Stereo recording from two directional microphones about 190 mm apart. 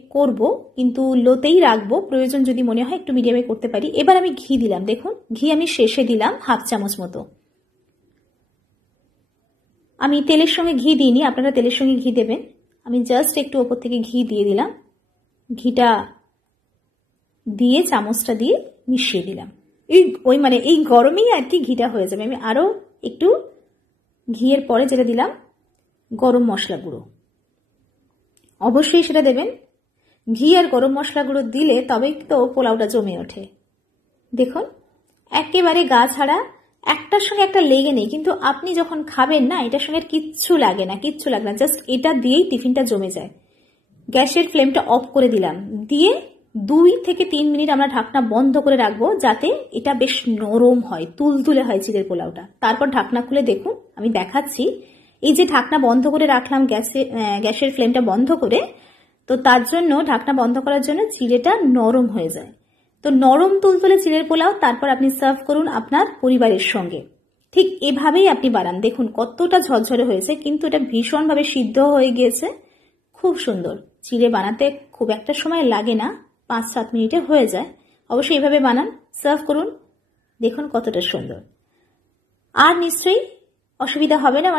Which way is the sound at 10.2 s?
5° left (ahead or behind).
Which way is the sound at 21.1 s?
10° left (ahead or behind).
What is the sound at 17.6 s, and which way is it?
A woman's voice, 5° left (ahead or behind).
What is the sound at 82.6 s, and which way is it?
A woman's voice, 10° left (ahead or behind).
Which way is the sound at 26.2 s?
10° left (ahead or behind).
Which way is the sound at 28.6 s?
10° left (ahead or behind).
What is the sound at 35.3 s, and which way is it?
A woman's voice, 10° left (ahead or behind).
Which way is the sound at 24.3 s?
10° left (ahead or behind).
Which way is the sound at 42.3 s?
10° left (ahead or behind).